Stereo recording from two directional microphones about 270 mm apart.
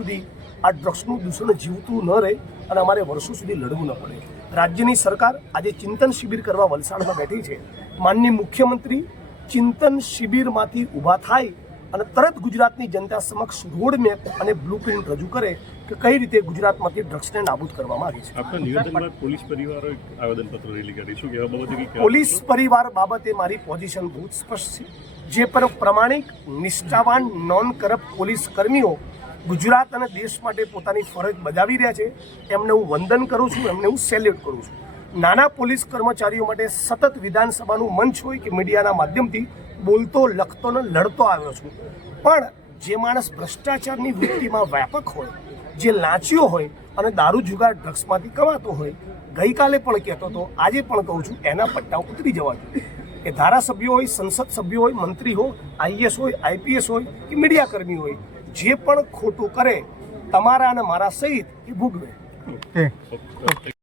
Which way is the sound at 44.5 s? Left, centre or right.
Centre.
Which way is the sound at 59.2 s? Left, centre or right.
Centre.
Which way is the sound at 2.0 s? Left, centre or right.
Centre.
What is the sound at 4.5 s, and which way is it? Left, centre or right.
Speech, centre.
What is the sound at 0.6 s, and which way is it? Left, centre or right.
Speech, centre.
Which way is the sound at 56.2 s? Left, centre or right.
Centre.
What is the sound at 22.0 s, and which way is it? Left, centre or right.
Speech, centre.